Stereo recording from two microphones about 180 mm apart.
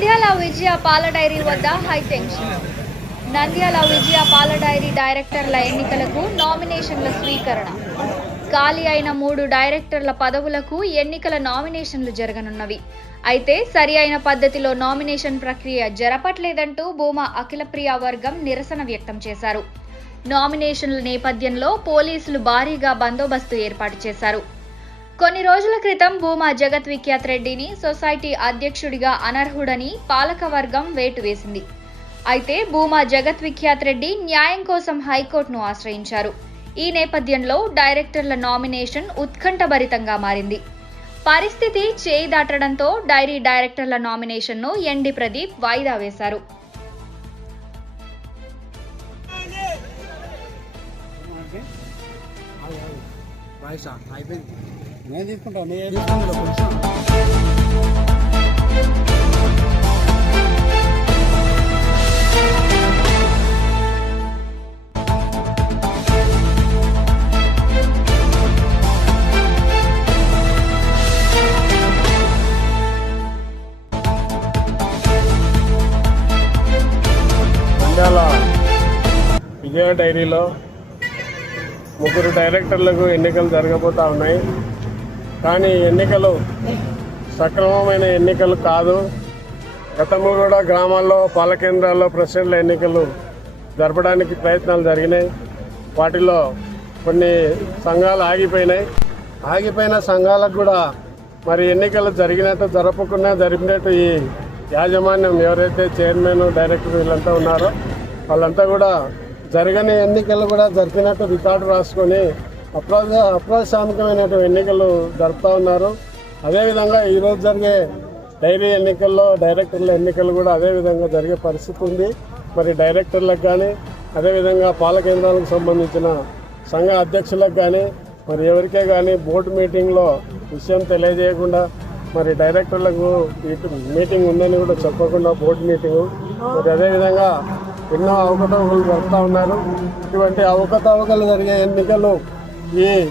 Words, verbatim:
నంద్యాల విజయ పాల డైరీ వద్ద హైటెన్షన్. నంద్యాల విజయ పాల డైరీ డైరెక్టర్ల ఎన్నికలకు నామినేషన్ల స్వీకరణ. ఖాళీ అయిన మూడు డైరెక్టర్ల పదవులకు ఎన్నికల నామినేషన్లు జరగనున్నవి. అయితే సరి అయిన పద్ధతిలో నామినేషన్ ప్రక్రియ జరపట్లేదంటూ భూమా అఖిలప్రియ వర్గం నిరసన వ్యక్తం చేశారు. నామినేషన్ల నేపథ్యంలో పోలీసులు భారీగా బందోబస్తు ఏర్పాటు చేశారు. కొన్ని రోజుల క్రితం భూమా జగత్ విఖ్యాత్ రెడ్డిని సొసైటీ అధ్యక్షుడిగా అనర్హుడని పాలకవర్గం వేటు వేసింది. అయితే భూమా జగత్ విఖ్యాత్ రెడ్డి న్యాయం కోసం హైకోర్టును ఆశ్రయించారు. ఈ నేపథ్యంలో డైరెక్టర్ల నామినేషన్ ఉత్కంఠభరితంగా మారింది. పరిస్థితి చేయి దాటడంతో డైరీ డైరెక్టర్ల నామినేషన్ను ఎండి ప్రదీప్ వాయిదా వేశారు. నేను తీసుకుంటాను. నంద్యాల విజయ డైరీలో ముగ్గురు డైరెక్టర్లకు ఎన్నికలు జరగబోతూ ఉన్నాయి. కానీ ఎన్నికలు సక్రమమైన ఎన్నికలు కాదు. గతంలో కూడా గ్రామాల్లో పాల కేంద్రాల్లో ప్రెసిడెంట్ల ఎన్నికలు జరపడానికి ప్రయత్నాలు జరిగినాయి. వాటిలో కొన్ని సంఘాలు ఆగిపోయినాయి. ఆగిపోయిన సంఘాలకు కూడా మరి ఎన్నికలు జరిగినట్టు జరపకుండా జరిపినట్టు ఈ యాజమాన్యం ఎవరైతే చైర్మన్ డైరెక్టర్ వీళ్ళంతా ఉన్నారో వాళ్ళంతా కూడా జరగని ఎన్నికలు కూడా జరిపినట్టు రికార్డు రాసుకొని అప్రజా అప్రజాస్వామికమైనటువంటి ఎన్నికలు జరుపుతూ ఉన్నారు. అదేవిధంగా ఈరోజు జరిగే డైరీ ఎన్నికల్లో డైరెక్టర్ల ఎన్నికలు కూడా అదేవిధంగా జరిగే పరిస్థితి ఉంది. మరి డైరెక్టర్లకు కానీ అదేవిధంగా పాల కేంద్రాలకు సంబంధించిన సంఘ అధ్యక్షులకు కానీ మరి ఎవరికే కానీ బోర్డు మీటింగ్లో విషయం తెలియజేయకుండా మరి డైరెక్టర్లకు మీటింగ్ ఉందని కూడా చెప్పకుండా బోర్డు మీటింగు మరి అదేవిధంగా ఎన్నో అవకతవకలు జరుపుతూ ఉన్నారు. ఇటువంటి అవకతవకలు జరిగే ఎన్నికలు ఈ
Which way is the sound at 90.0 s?
20° left (ahead or behind).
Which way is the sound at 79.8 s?
25° left (ahead or behind).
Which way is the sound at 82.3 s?
20° left (ahead or behind).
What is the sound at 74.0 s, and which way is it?
Music, centre (ahead or behind).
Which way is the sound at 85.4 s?
25° left (ahead or behind).